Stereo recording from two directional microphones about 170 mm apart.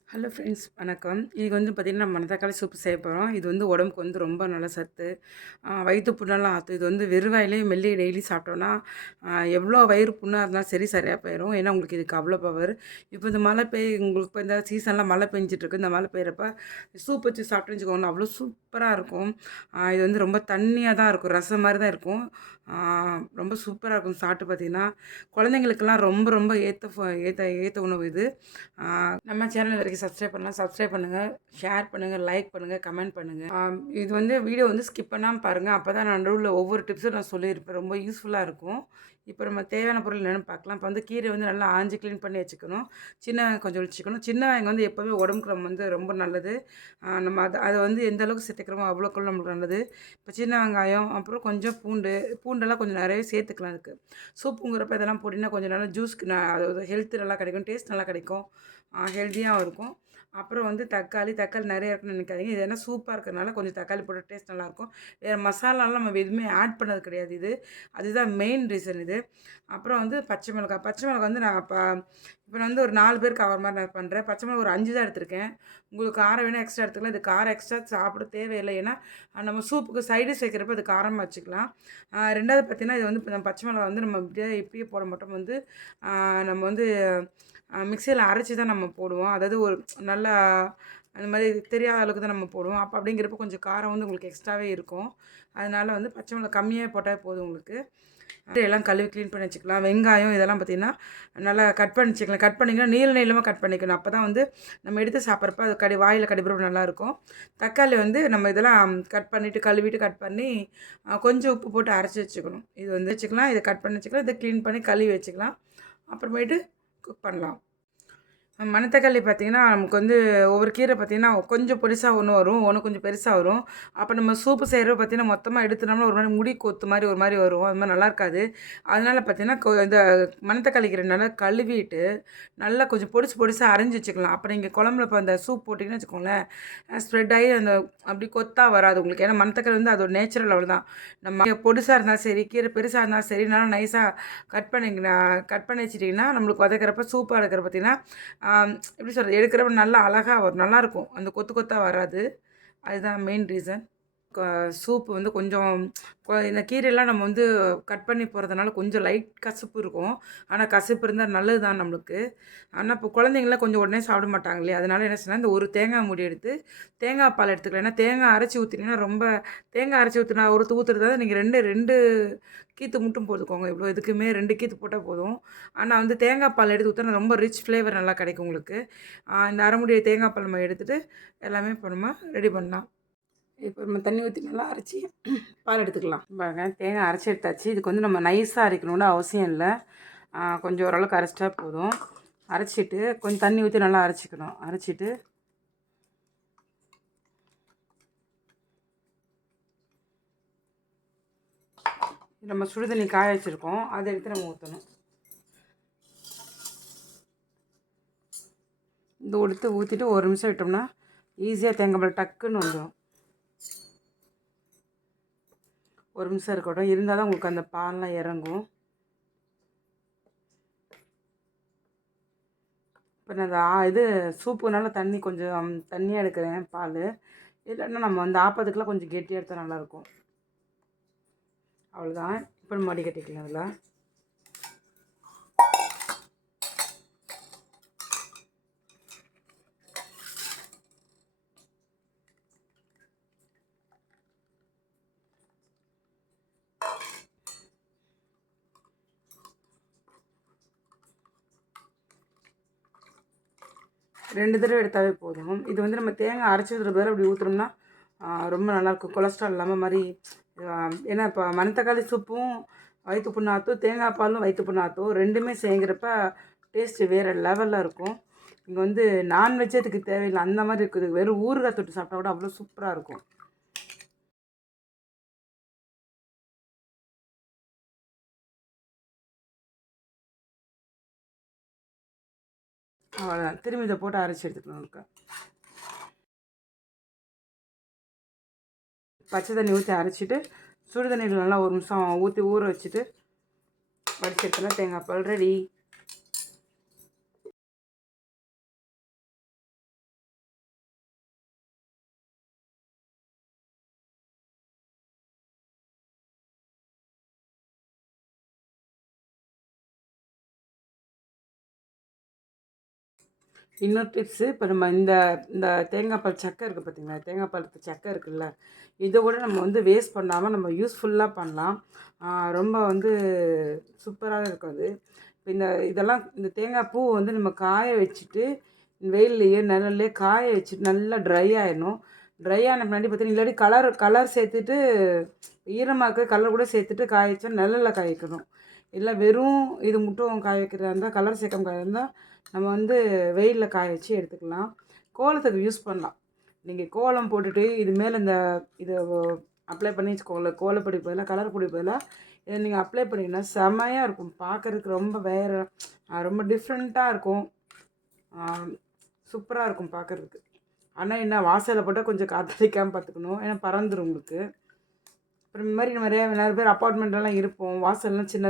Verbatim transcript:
Hello friends, வணக்கம். இதுக்கு வந்து பார்த்திங்கன்னா மணத்தக்காளி சூப் செய்ய போகிறோம். இது வந்து உடம்புக்கு வந்து ரொம்ப நல்ல சத்து, வயிற்று புண்ணெல்லாம் ஆற்றும். இது வந்து வெறுவாயிலே மெல்லி டெய்லி சாப்பிட்டோன்னா எவ்வளோ வயிறு புண்ணாக இருந்தாலும் சரி சரியாக போயிடும். ஏன்னா உங்களுக்கு இதுக்கு அவ்வளோ பவர். இப்போ இந்த மழை பெய்ய உங்களுக்கு இப்போ இந்த சீசனில் மழை பெஞ்சிட்ருக்கு. இந்த மழை பெய்கிறப்ப சூப் வச்சு சாப்பிட்டு வச்சுக்கோங்க, அவ்வளோ சூப்பராக இருக்கும். இது வந்து ரொம்ப தண்ணியாக தான் இருக்கும், ரசம் மாதிரி தான் இருக்கும். ரொம்ப சூப்பராக இருக்கும். சாப்பிட்டு பார்த்திங்கன்னா குழந்தைங்களுக்கெல்லாம் ரொம்ப ரொம்ப ஏற்ற ஏற்ற ஏற்ற உணவு இது. நம்ம சேனல் வரைக்கும் சப்ஸ்கிரைப் பண்ணலாம், சப்ஸ்கிரைப் பண்ணுங்கள், ஷேர் பண்ணுங்கள், லைக் பண்ணுங்கள், கமெண்ட் பண்ணுங்கள். இது வந்து வீடியோ வந்து ஸ்கிப் பண்ணாமல் பாருங்கள். அப்போ தான் நான் நடுவில் ஒவ்வொரு டிப்ஸும் நான் சொல்லியிருப்பேன், ரொம்ப யூஸ்ஃபுல்லாக இருக்கும். இப்போ நம்ம தேவையான பொருள் என்னென்னு பார்க்கலாம். இப்போ வந்து கீரை வந்து நல்லா ஆஞ்சி க்ளீன் பண்ணி வச்சுக்கணும். சின்ன வெங்காயம் கொஞ்சம் வச்சுக்கணும். சின்ன வெங்காயம் வந்து எப்போவுமே உடம்புக்கு நம்ம வந்து ரொம்ப நல்லது. நம்ம அதை அதை வந்து எந்த அளவுக்கு சேர்த்துக்கிறோமோ அவ்வளோக்குள்ள நம்மளுக்கு நல்லது. இப்போ சின்ன வெங்காயம், அப்புறம் கொஞ்சம் பூண்டு பூண்டெல்லாம் கொஞ்சம் நிறையவே சேர்த்துக்கலாம். அதுக்கு சூப்புங்கிறப்ப இதெல்லாம் போட்டிங்கன்னா கொஞ்சம் நல்லா ஜூஸ்க்கு அதாவது ஹெல்த்து நல்லா கிடைக்கும், டேஸ்ட் நல்லா கிடைக்கும், ஹெல்த்தியாகவும் இருக்கும். அப்புறம் வந்து தக்காளி தக்காளி நிறைய இருக்குன்னு நினைக்காதீங்க. இது ஏன்னா சூப்பாக இருக்கிறதுனால கொஞ்சம் தக்காளி போட்டு டேஸ்ட் நல்லாயிருக்கும். வேறு மசாலாலாம் நம்ம எதுவுமே ஆட் பண்ணது கிடையாது. இது அதுதான் மெயின் ரீசன் இது. அப்புறம் வந்து பச்சை மிளகாய் பச்சை மிளகாய் வந்து நான் இப்போ இப்போ நான் வந்து ஒரு நாலு பேருக்கு ஆகிற மாதிரி நான் பண்ணுறேன். பச்சை மிளகாய் ஒரு அஞ்சு தான் எடுத்திருக்கேன். உங்களுக்கு காரம் வேணால் எக்ஸ்ட்ரா எடுத்துக்கலாம். இது காரம் எக்ஸ்ட்ரா சாப்பிட தேவையில்லை. ஏன்னா நம்ம சூப்புக்கு சைடு சேர்க்குறப்ப அது காரமாக வச்சுக்கலாம். ரெண்டாவது பார்த்திங்கன்னா இது வந்து இப்போ பச்சை மிளகாய் வந்து நம்ம இப்படியே இப்படியே போட மாட்டோம். வந்து நம்ம வந்து மிக்சியில் அரைச்சி தான் நம்ம போடுவோம். அதாவது ஒரு நல்லா அந்த மாதிரி தெரியாத அளவுக்கு தான் நம்ம போடுவோம். அப்போ அப்படிங்கிறப்ப கொஞ்சம் காரம் வந்து உங்களுக்கு எக்ஸ்ட்ராவே இருக்கும். அதனால் வந்து பச்சை மிளகாய் கம்மியாக போட்டால் போதும். உங்களுக்கு எல்லாம் கழுவி க்ளீன் பண்ணி வச்சுக்கலாம். வெங்காயம் இதெல்லாம் பார்த்திங்கன்னா நல்லா கட் பண்ணி வச்சுக்கலாம். கட் பண்ணிங்கன்னா நீள நீளமாக கட் பண்ணிக்கணும். அப்போ தான் வந்து நம்ம எடுத்து சாப்பிட்றப்ப அது கடி வாயில் கடிபுறம் நல்லாயிருக்கும். தக்காளி வந்து நம்ம இதெல்லாம் கட் பண்ணிவிட்டு கழுவிட்டு கட் பண்ணி கொஞ்சம் உப்பு போட்டு அரைச்சி வச்சுக்கணும். இது வந்து வச்சுக்கலாம். இதை கட் பண்ணி வச்சுக்கலாம். இதை க்ளீன் பண்ணி கழுவி வச்சுக்கலாம். அப்புறமேட்டு குக் பண்ணலாம். மணத்தக்காளி பார்த்திங்கன்னா நமக்கு வந்து ஒவ்வொரு கீரை பார்த்திங்கன்னா கொஞ்சம் பொடிசாக ஒன்று வரும், ஒன்று கொஞ்சம் பெருசாக வரும். அப்போ நம்ம சூப்பு செய்கிறப்ப பார்த்திங்கன்னா மொத்தமாக எடுத்துனோம்னா ஒரு மாதிரி முடி கொத்து மாதிரி ஒரு மாதிரி வரும். அது மாதிரி நல்லா இருக்காது. அதனால் பார்த்திங்கன்னா இந்த மணத்தக்காளி கீரை நல்லா கழுவிட்டு நல்லா கொஞ்சம் பொடிசு பொடிசாக அரைஞ்சி வச்சுக்கலாம். அப்போ நீங்கள் குழம்புல இப்போ அந்த சூப் போட்டிங்கன்னு வச்சுக்கோங்களேன், ஸ்ப்ரெட் ஆகி அந்த அப்படி கொத்தாக வராது உங்களுக்கு. ஏன்னா மணத்தக்காளி வந்து அதோட நேச்சுரல் அவ்வளோ தான். நம்ம பொடிசாக இருந்தாலும் சரி, கீரை பெருசாக இருந்தாலும் சரி, நல்லா நைஸாக கட் பண்ணிங்கன்னா கட் பண்ணி வச்சிட்டிங்கன்னா நம்மளுக்கு வதக்கிறப்ப சூப்பாக இருக்கிற பார்த்திங்கன்னா எப்படி சொல்கிறது, எடுக்கிறப்ப நல்லா அழகாக வரும், நல்லாயிருக்கும். அந்த கொத்து கொத்தாக வராது. அதுதான் மெயின் ரீசன். சூப்பு வந்து கொஞ்சம் இந்த கீரையெல்லாம் நம்ம வந்து கட் பண்ணி போகிறதுனால கொஞ்சம் லைட் கசப்பு இருக்கும். ஆனால் கசப்பு இருந்தால் நல்லது தான் நம்மளுக்கு. ஆனால் இப்போ குழந்தைங்களாம் கொஞ்சம் உடனே சாப்பிட மாட்டாங்க இல்லையா, அதனால் என்ன சொன்னால் இந்த ஒரு தேங்காய் மூடி எடுத்து தேங்காய் பால் எடுத்துக்கலாம். ஏன்னா தேங்காய் அரைச்சி ஊற்றினீங்கன்னா ரொம்ப தேங்காய் அரைச்சி ஊற்றினா ஒரு ஊற்றுறதா நீங்கள் ரெண்டு ரெண்டு கீத்து மட்டும் போட்டுக்கோங்க. இவ்வளோ எதுக்குமே ரெண்டு கீத்து போட்டால் போதும். ஆனால் வந்து தேங்காய் பால் எடுத்து ஊற்றினா ரொம்ப ரிச் ஃப்ளேவர் நல்லா கிடைக்கும் உங்களுக்கு. இந்த அரைமுடி தேங்காய் பால் நம்ம எடுத்துகிட்டு எல்லாமே இப்போ நம்ம ரெடி பண்ணலாம். இப்போ நம்ம தண்ணி ஊற்றி நல்லா அரைச்சி பால் எடுத்துக்கலாம். பாருங்க, தேங்காய் அரைச்சி எடுத்தாச்சு. இதுக்கு வந்து நம்ம நைஸாக அரைக்கணும்னு அவசியம் இல்லை. கொஞ்சம் ஓரளவுக்கு அரைச்சிட்டா போதும். அரைச்சிட்டு கொஞ்சம் தண்ணி ஊற்றி நல்லா அரைச்சிக்கணும். அரைச்சிட்டு நம்ம சுடுதண்ணி காய வச்சுருக்கோம், அதை எடுத்து நம்ம ஊற்றணும். இந்த எடுத்து ஊற்றிட்டு ஒரு நிமிஷம் விட்டோம்னா ஈஸியாக தேங்காய் பால் டக்குன்னு வந்துடும். ஒரு நிமிஷம் இருக்கட்டும், இருந்தால் தான் உங்களுக்கு அந்த பால்லாம் இறங்கும். இப்போ நான் இது சூப்புனால தண்ணி கொஞ்சம் தண்ணியாக எடுக்கிறேன் பால், இல்லைன்னா நம்ம வந்து ஆப்பத்துக்கெலாம் கொஞ்சம் கெட்டியாக எடுத்தால் நல்லாயிருக்கும். அவ்வளோதான். இப்போ நம்ம மடி கட்டிக்கலாம். அதில் ரெண்டு தடவை எடுத்தாவே போதும். இது வந்து நம்ம தேங்காய் அரைச்சி ஊற்றுற பதில் அப்படி ஊற்றுறோம்னா ரொம்ப நல்லாயிருக்கும், கொலஸ்ட்ரால் இல்லாமல் மாதிரி. ஏன்னா இப்போ மணத்தக்காளி சூப்பும் வயிற்று புண்ணாத்தும் தேங்காய் பாலும் வயிற்று புண்ணாத்தும் ரெண்டுமே செய்கிறப்ப டேஸ்ட்டு வேறு லெவலில் இருக்கும். இங்கே வந்து நான்வெஜ்ஜே அதுக்கு தேவையில்லை, அந்த மாதிரி இருக்குது. வெறும் ஊறுகாய் தொட்டு சாப்பிட்டா கூட அவ்வளோ சூப்பராக இருக்கும். அவ்வளோதான். திரும்பி இதை போட்டு அரைச்சி எடுத்துக்கணும். பச்சை தண்ணி ஊற்றி அரைச்சிட்டு சுடு தண்ணியில் நல்லா ஒரு நிமிஷம் ஊற்றி ஊற வச்சுட்டு வடிச்சிருக்கேன்னா தேங்காய் பால் ரெடி. இன்னொரு டிப்ஸு, இப்போ நம்ம இந்த இந்த தேங்காய் பால் சக்கை இருக்குது பார்த்திங்களா, தேங்காய் பாலுக்கு சக்கை இருக்குல்ல, இதை கூட நம்ம வந்து வேஸ்ட் பண்ணாமல் நம்ம யூஸ்ஃபுல்லாக பண்ணலாம். ரொம்ப வந்து சூப்பராக இருக்கும் அது. இப்போ இந்த இதெல்லாம் இந்த தேங்காய் பூ வந்து நம்ம காய வச்சுட்டு வெயில்லையே நிழல்லே காய வச்சுட்டு நல்லா ட்ரை ஆகிடணும். ட்ரை ஆன பின்னாடி பார்த்தீங்கன்னா இல்லாட்டி கலர் கலர் சேர்த்துட்டு ஈரமாக்க கலர் கூட சேர்த்துட்டு காய வச்சா நிழலில் காய வைக்கணும். இல்லை வெறும் இது மட்டும் காய வைக்கிறதா இருந்தால், கலர் சேர்க்காம காய இருந்தால் நம்ம வந்து வெயிலில் காய வச்சு எடுத்துக்கலாம். கோலத்துக்கு யூஸ் பண்ணலாம். நீங்கள் கோலம் போட்டுட்டு இது மேலே இந்த இதை அப்ளை பண்ணி வச்சுக்கோங்களேன், கோலப்பொடி பதிலாக கலர் பொடி பதிலாக இதை நீங்கள் அப்ளை பண்ணிங்கன்னா செமையாக இருக்கும். பார்க்குறதுக்கு ரொம்ப வேறு ரொம்ப டிஃப்ரெண்ட்டாக இருக்கும், சூப்பராக இருக்கும் பார்க்குறதுக்கு. ஆனால் என்ன வாசலில் போட்டால் கொஞ்சம் காத்தடிக்காமல் பார்த்துக்கணும், ஏன்னா பறந்துடும் உங்களுக்கு. அப்புறம் இந்த மாதிரி நிறைய நிறைய பேர் அப்பார்ட்மெண்ட்லாம் இருப்போம், வாசல்லாம் சின்ன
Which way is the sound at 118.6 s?
60° right (ahead or behind).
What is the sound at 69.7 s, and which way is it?
Speech, 60° right (ahead or behind).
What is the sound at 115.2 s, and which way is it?
Speech, 50° right (ahead or behind).